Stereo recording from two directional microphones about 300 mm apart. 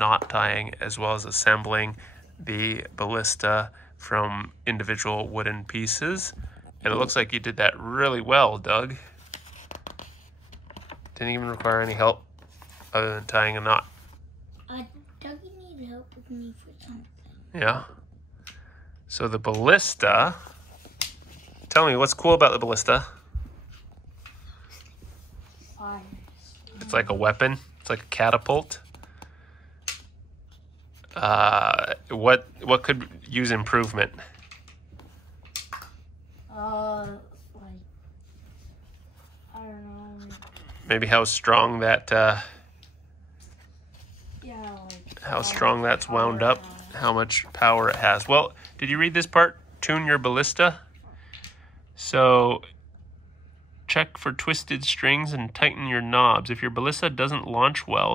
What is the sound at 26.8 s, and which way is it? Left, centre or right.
Speech, centre.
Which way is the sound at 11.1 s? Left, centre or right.
Centre.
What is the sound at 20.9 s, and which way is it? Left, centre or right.
Finger snapping, left.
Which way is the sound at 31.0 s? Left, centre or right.
Centre.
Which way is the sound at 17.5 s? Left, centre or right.
Centre.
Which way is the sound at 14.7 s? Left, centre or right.
Right.